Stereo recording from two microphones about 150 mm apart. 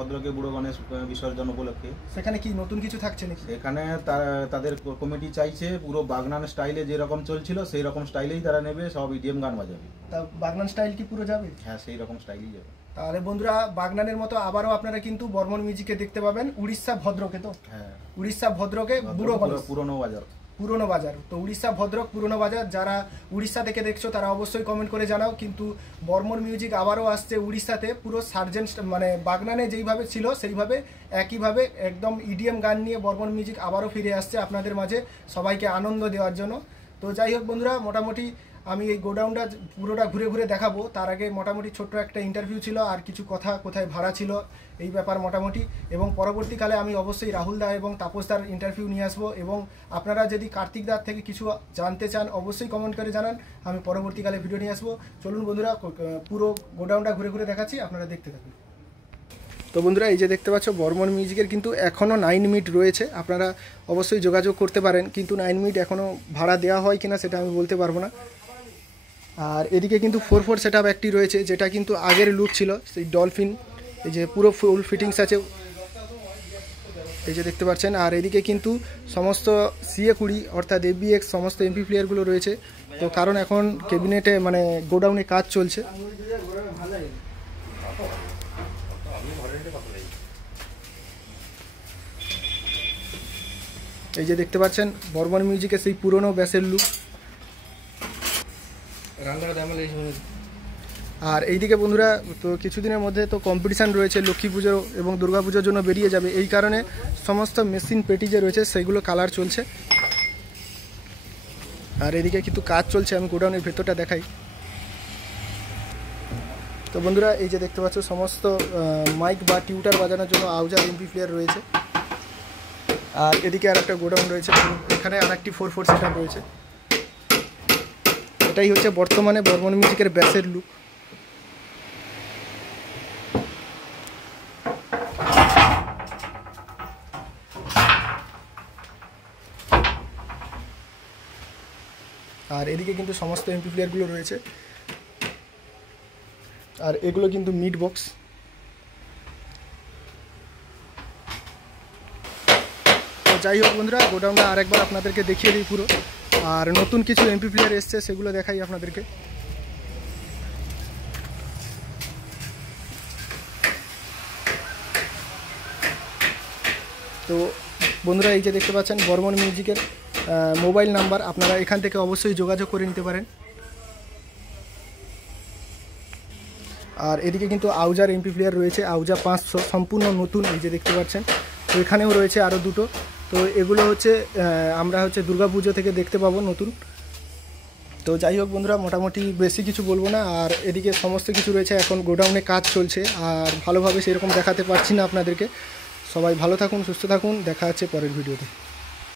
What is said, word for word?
ভদ্রকে বুড়ো গণেশ বিসর্জন উপলক্ষে সেখানে কি নতুন কিছু থাকছে নাকি? এখানে তাদের কমিটি চাইছে পুরো বাগনান স্টাইলে যেরকম চলছিল সেই রকম স্টাইলেই তারা নেবে, সব ইডিএম গান বাজাবে। তা বাগনান স্টাইল কি পুরো যাবে? হ্যাঁ, সেই রকম স্টাইলই যাবে। তাহলে বন্ধুরা বাগনানের মতো আবারও আপনারা কিন্তু বর্মন মিউজিকে দেখতে পাবেন উড়িষ্যা ভদ্রকে। তো হ্যাঁ, উড়িষ্যা ভদ্রকে বুড়ো গণেশ পুরনো বাজার পুরনো বাজার তো উড়িষ্যা ভদ্রক পুরনো বাজার। যারা উড়িষ্যা থেকে দেখছো তারা অবশ্যই কমেন্ট করে জানাও। কিন্তু বর্মন মিউজিক আবারও আসছে উড়িষ্যাতে, পুরো সার্জেন্ট মানে বাগনানে যেইভাবে ছিল সেইভাবে একইভাবে একদম ইডিএম গান নিয়ে বর্মন মিউজিক আবারও ফিরে আসছে আপনাদের মাঝে সবাইকে আনন্দ দেওয়ার জন্য। তো যাই হোক বন্ধুরা, মোটামুটি আমি এই গোডাউনটা পুরোটা ঘুরে ঘুরে দেখাবো। তার আগে মোটামুটি ছোট্ট একটা ইন্টারভিউ ছিল আর কিছু কথা কোথায় ভাড়া ছিল এই ব্যাপার মোটামুটি, এবং পরবর্তীকালে আমি অবশ্যই রাহুল দা এবং তাপস দার ইন্টারভিউ নিয়ে আসবো। এবং আপনারা যদি কার্তিক দার থেকে কিছু জানতে চান অবশ্যই কমেন্ট করে জানান, আমি পরবর্তীকালে ভিডিও নিয়ে আসবো। চলুন বন্ধুরা, পুরো গোডাউনটা ঘুরে ঘুরে দেখাচ্ছি, আপনারা দেখতে থাকুন। তো বন্ধুরা, এই যে দেখতে পাচ্ছ বর্মন মিউজিকের কিন্তু এখনও নাইন মিট রয়েছে, আপনারা অবশ্যই যোগাযোগ করতে পারেন। কিন্তু নাইন মিট এখনও ভাড়া দেওয়া হয় কিনা সেটা আমি বলতে পারবো না। আর এদিকে কিন্তু ফোর ফোর সেট আপ একটি রয়েছে, যেটা কিন্তু আগের লুক ছিল, সেই ডলফিন, এই যে পুরো ফুল ফিটিংস আছে এই যে দেখতে পাচ্ছেন। আর এদিকে কিন্তু সমস্ত সিএ কুড়ি অর্থাৎ এবিএক্স সমস্ত এমপি প্লেয়ারগুলো রয়েছে। তো কারণ এখন ক্যাবিনেটে মানে গোডাউনে কাজ চলছে। এই যে দেখতে পাচ্ছেন বর্মন মিউজিকের সেই পুরনো ব্যাসের লুক। আর এইদিকে বন্ধুরা, তো কিছুদিনের মধ্যে তো কম্পিটিশান রয়েছে লক্ষ্মী পুজো এবং দুর্গা পুজোর জন্য বেরিয়ে যাবে, এই কারণে সমস্ত মেশিন পেটি যে রয়েছে সেইগুলো কালার চলছে। আর এদিকে কিন্তু কাজ চলছে, আমি গোডাউনের ভেতরটা দেখাই। তো বন্ধুরা, এই যে দেখতে পাচ্ছ সমস্ত মাইক বা টিউটার বাজানোর জন্য আউজার এমপি প্লেয়ার রয়েছে। আর এদিকে আর একটা গোডাউন রয়েছে, এখানে আর একটি ফোর ফোর সেট আপ রয়েছে। এটাই হচ্ছে বর্তমানে বর্মন মিউজিকের ব্যাসের লুক। আর এদিকে কিন্তু সমস্ত এমপি প্লেয়ারগুলো রয়েছে। আর এগুলো কিন্তু মিড বক্স। তো যাই হোক বন্ধুরা, গোডাউনটা আরেকবার আপনাদেরকে দেখিয়ে দিই পুরো। আর নতুন কিছু এমপি প্লেয়ার এসছে সেগুলো দেখাই আপনাদেরকে। তো বন্ধুরা, এই যে দেখতে পাচ্ছেন বর্মন মিউজিকের মোবাইল নাম্বার, আপনারা এখান থেকে অবশ্যই যোগাযোগ করে নিতে পারেন। আর এদিকে কিন্তু আউজার এমপি প্লেয়ার রয়েছে, আউজা পাঁচশো সম্পূর্ণ নতুন, এই যে দেখতে পাচ্ছেন। তো এখানেও রয়েছে আরও দুটো। তো এগুলো হচ্ছে আমরা হচ্ছে দুর্গা পুজো থেকে দেখতে পাবো নতুন। তো যাই হোক বন্ধুরা, মোটামুটি বেশি কিছু বলবো না। আর এদিকে সমস্ত কিছু রয়েছে, এখন গোডাউনে কাজ চলছে আর ভালোভাবে সেরকম দেখাতে পারছি না আপনাদেরকে। সবাই ভালো থাকুন, সুস্থ থাকুন, দেখা হচ্ছে পরের ভিডিওতে।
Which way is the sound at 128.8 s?
5° left (ahead or behind).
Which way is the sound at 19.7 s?
5° right (ahead or behind).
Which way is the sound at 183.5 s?
20° left (ahead or behind).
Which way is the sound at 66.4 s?
20° left (ahead or behind).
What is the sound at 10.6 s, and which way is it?
A man's voice, 5° left (ahead or behind).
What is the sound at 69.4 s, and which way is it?
Speech, 25° left (ahead or behind).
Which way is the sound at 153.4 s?
5° left (ahead or behind).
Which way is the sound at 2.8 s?
15° left (ahead or behind).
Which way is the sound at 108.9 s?
5° left (ahead or behind).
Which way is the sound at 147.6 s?
10° left (ahead or behind).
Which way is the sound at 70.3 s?
5° left (ahead or behind).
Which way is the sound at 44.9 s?
10° left (ahead or behind).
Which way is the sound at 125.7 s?
20° left (ahead or behind).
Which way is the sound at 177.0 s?
5° left (ahead or behind).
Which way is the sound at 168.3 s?
10° left (ahead or behind).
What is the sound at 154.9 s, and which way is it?
Speech, 15° left (ahead or behind).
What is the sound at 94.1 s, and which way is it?
Speech, centre (ahead or behind).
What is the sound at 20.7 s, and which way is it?
A man's voice, 10° left (ahead or behind).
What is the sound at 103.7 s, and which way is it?
Speech, 15° left (ahead or behind).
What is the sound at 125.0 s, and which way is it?
Speech, 5° left (ahead or behind).